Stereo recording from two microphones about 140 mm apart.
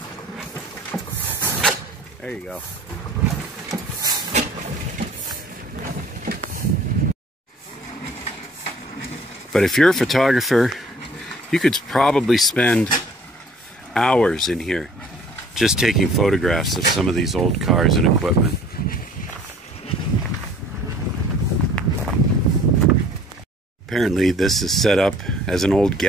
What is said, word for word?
There you go. But if you're a photographer, you could probably spend hours in here just taking photographs of some of these old cars and equipment. Apparently this is set up as an old gas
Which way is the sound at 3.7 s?
25° right (ahead or behind).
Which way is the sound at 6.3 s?
90° right.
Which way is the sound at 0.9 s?
10° left (ahead or behind).